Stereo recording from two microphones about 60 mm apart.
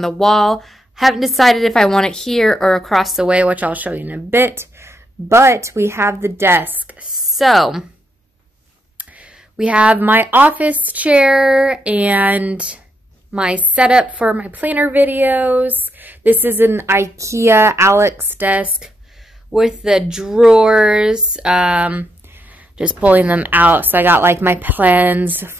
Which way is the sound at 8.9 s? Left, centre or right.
Right.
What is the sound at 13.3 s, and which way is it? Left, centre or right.
A woman's voice, centre.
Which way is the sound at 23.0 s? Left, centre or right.
Right.